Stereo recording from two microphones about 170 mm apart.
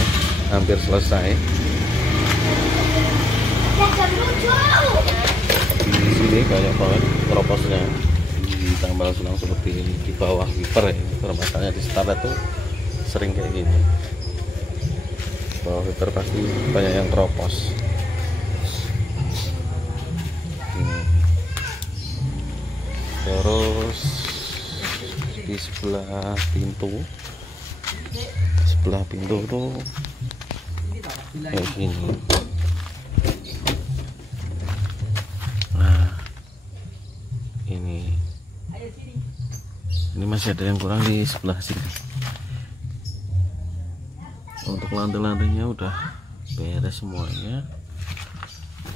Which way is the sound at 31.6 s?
Centre (ahead or behind).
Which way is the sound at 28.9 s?
20° right (ahead or behind).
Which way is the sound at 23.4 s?
Centre (ahead or behind).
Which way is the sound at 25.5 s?
Centre (ahead or behind).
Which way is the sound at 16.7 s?
Centre (ahead or behind).